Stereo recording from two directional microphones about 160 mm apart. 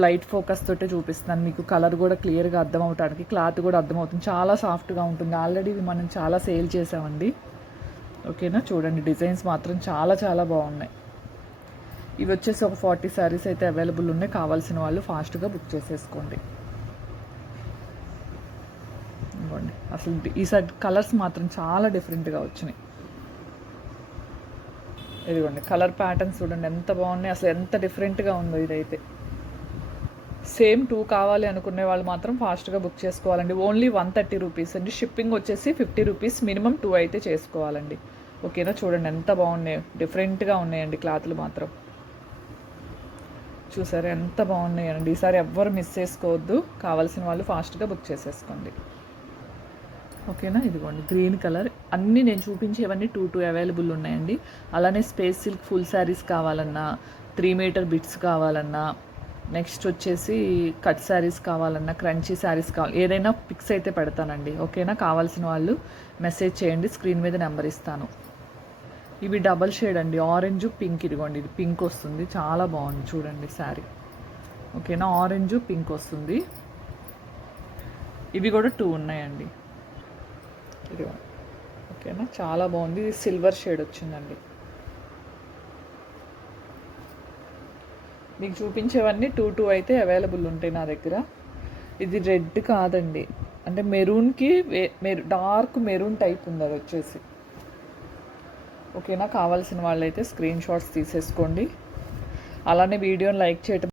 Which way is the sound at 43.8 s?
Centre (ahead or behind).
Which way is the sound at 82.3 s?
Centre (ahead or behind).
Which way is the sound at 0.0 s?
5° right (ahead or behind).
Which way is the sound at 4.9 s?
15° left (ahead or behind).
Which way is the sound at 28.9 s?
15° left (ahead or behind).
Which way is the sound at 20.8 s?
Centre (ahead or behind).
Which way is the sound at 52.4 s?
15° left (ahead or behind).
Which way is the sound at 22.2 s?
10° right (ahead or behind).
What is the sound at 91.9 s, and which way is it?
Speech, centre (ahead or behind).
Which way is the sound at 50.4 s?
15° right (ahead or behind).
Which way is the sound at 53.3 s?
Centre (ahead or behind).